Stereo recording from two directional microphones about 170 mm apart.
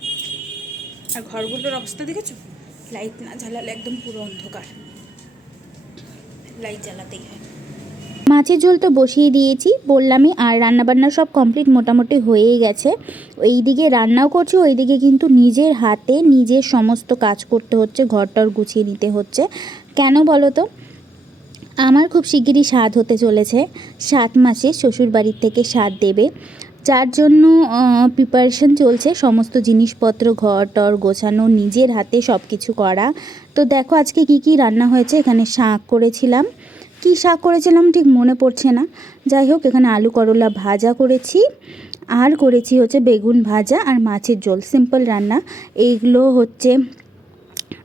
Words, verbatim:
আর ঘরগুলোর অবস্থা দেখেছো, লাইট না জ্বালালে একদম পুরো অন্ধকার, লাইট জ্বালাতেই হয়। মাছের ঝোল তো বসিয়ে দিয়েছি বললামই, আর রান্নাবান্না সব কমপ্লিট মোটামুটি হয়েই গেছে। এইদিকে রান্নাও করছি, ওইদিকে কিন্তু নিজের হাতে নিজের সমস্ত কাজ করতে হচ্ছে, ঘরটার গুছিয়ে নিতে হচ্ছে। কেন বলো তো, আমার খুব শিগগিরই স্বাদ হতে চলেছে, সাত মাসে শ্বশুরবাড়ির থেকে স্বাদ দেবে, যার জন্য প্রিপারেশন চলছে, সমস্ত জিনিসপত্র ঘর টর গোছানো, নিজের হাতে সব কিছু করা। তো দেখো আজকে কি কি রান্না হয়েছে। এখানে শাক করেছিলাম, কি শাক করেছিলাম ঠিক মনে পড়ছে না, যাই হোক এখানে আলু করলা ভাজা করেছি, আর করেছি হচ্ছে বেগুন ভাজা আর মাছের ঝোল, সিম্পল রান্না। এইগুলো হচ্ছে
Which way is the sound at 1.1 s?
Centre (ahead or behind).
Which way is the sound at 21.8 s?
25° right (ahead or behind).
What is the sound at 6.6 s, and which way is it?
A woman's voice, centre (ahead or behind).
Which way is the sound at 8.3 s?
25° right (ahead or behind).